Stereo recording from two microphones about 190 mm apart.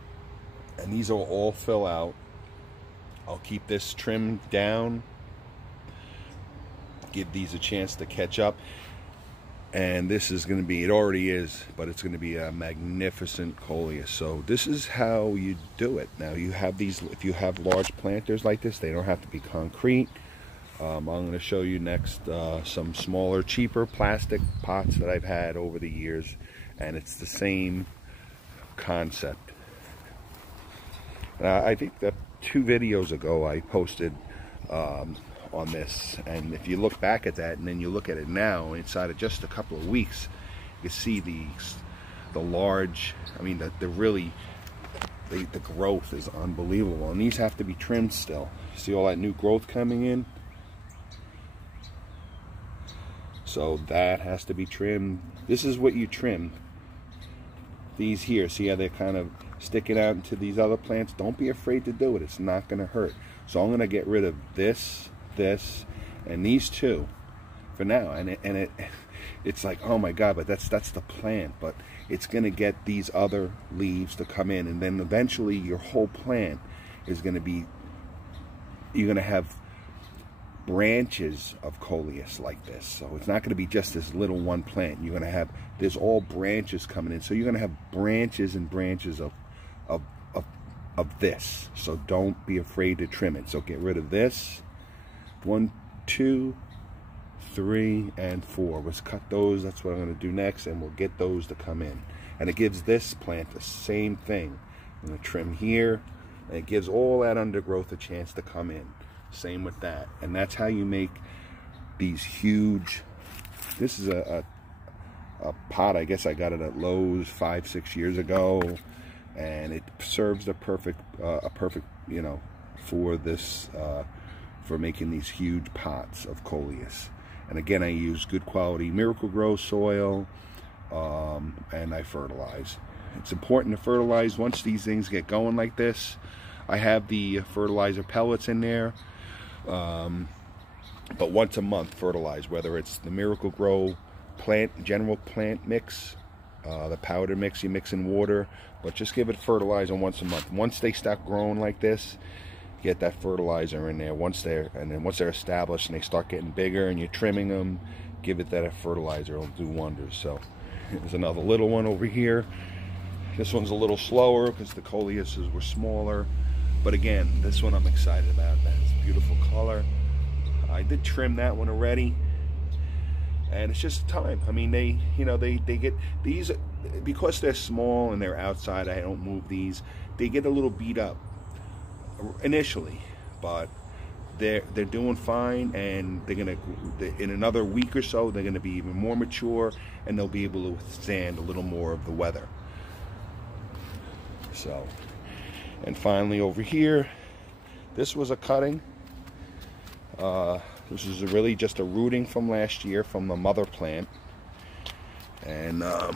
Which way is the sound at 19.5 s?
30° right (ahead or behind).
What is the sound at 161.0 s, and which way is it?
Speech, 10° left (ahead or behind).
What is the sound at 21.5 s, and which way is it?
Speech, 40° right (ahead or behind).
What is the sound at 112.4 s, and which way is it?
Speech, 15° right (ahead or behind).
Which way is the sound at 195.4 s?
5° left (ahead or behind).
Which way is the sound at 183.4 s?
Centre (ahead or behind).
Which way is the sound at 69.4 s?
5° right (ahead or behind).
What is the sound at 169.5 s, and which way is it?
Speech, centre (ahead or behind).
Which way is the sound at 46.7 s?
50° right (ahead or behind).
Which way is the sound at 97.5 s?
10° right (ahead or behind).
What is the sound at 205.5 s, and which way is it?
Speech, centre (ahead or behind).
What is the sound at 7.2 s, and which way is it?
Speech, 5° right (ahead or behind).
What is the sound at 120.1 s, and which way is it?
Speech, 10° right (ahead or behind).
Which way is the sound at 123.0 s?
10° right (ahead or behind).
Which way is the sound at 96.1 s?
10° right (ahead or behind).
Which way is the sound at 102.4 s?
10° right (ahead or behind).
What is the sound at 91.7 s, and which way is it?
Speech, 10° right (ahead or behind).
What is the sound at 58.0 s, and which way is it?
Speech, 10° right (ahead or behind).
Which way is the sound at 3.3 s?
5° right (ahead or behind).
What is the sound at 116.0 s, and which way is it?
Speech, 10° right (ahead or behind).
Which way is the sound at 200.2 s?
5° left (ahead or behind).